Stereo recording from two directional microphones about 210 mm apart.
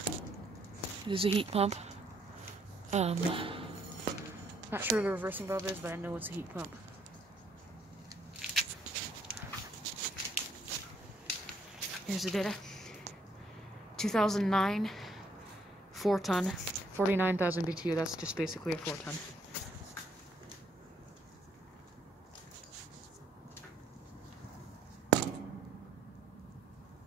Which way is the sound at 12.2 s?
Centre (ahead or behind).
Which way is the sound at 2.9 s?
30° right (ahead or behind).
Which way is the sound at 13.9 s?
Centre (ahead or behind).